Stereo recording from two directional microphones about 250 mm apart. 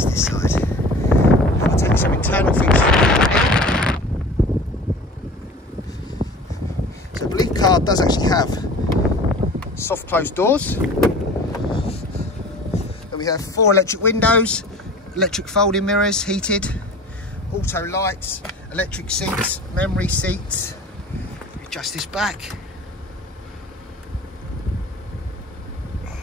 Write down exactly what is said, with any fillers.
This side. If I take some internal features from the car. So I believe car does actually have soft closed doors. And we have four electric windows, electric folding mirrors, heated, auto lights, electric seats, memory seats. Adjust this back.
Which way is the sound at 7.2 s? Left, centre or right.
Centre.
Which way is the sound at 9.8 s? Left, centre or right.
Centre.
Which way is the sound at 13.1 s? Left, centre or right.
Centre.